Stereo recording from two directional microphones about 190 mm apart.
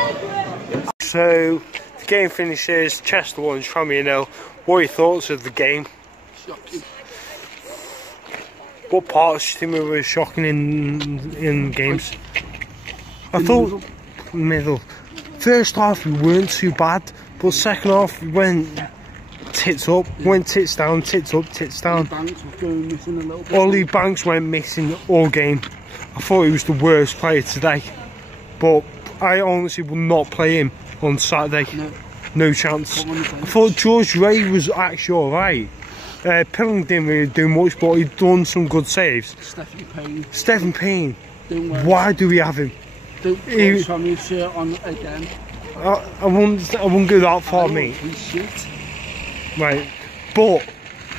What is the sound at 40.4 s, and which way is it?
Speech, 15° left (ahead or behind).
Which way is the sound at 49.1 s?
45° left (ahead or behind).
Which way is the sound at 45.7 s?
15° left (ahead or behind).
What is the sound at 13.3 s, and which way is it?
Speech, 15° left (ahead or behind).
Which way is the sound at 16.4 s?
20° left (ahead or behind).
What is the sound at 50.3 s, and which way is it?
Speech, 15° left (ahead or behind).